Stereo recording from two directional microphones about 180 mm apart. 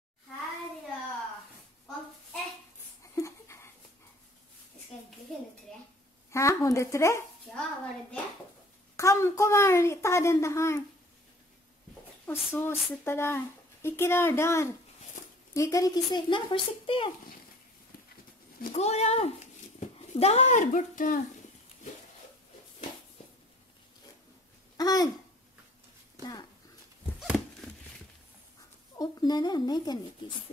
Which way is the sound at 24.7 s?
20° left (ahead or behind).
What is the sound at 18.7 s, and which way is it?
A child's voice, 35° left (ahead or behind).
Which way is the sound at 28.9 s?
20° left (ahead or behind).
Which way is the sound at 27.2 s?
Centre (ahead or behind).